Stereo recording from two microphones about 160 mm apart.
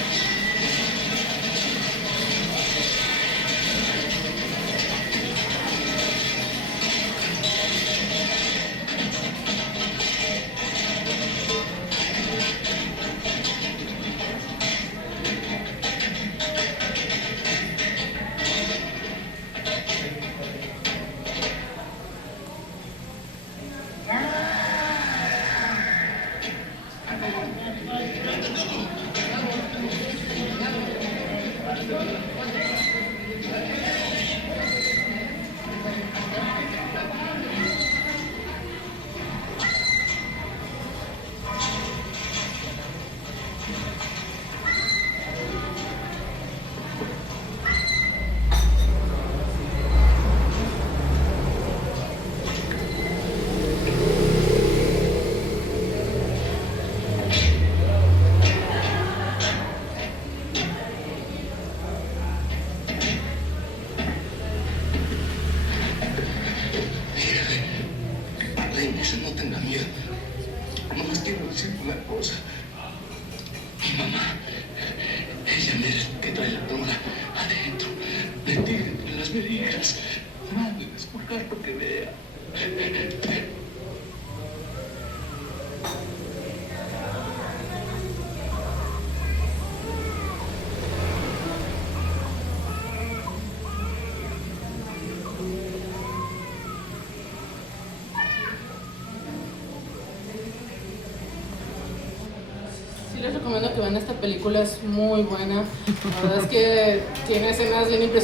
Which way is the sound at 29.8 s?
30° left (ahead or behind).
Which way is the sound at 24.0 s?
35° left (ahead or behind).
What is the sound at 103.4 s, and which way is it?
Speech, 35° left (ahead or behind).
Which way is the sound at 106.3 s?
30° left (ahead or behind).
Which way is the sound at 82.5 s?
30° left (ahead or behind).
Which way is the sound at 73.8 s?
35° left (ahead or behind).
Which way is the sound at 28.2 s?
35° left (ahead or behind).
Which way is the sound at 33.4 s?
35° left (ahead or behind).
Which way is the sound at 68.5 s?
35° left (ahead or behind).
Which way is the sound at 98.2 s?
35° left (ahead or behind).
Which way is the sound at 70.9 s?
30° left (ahead or behind).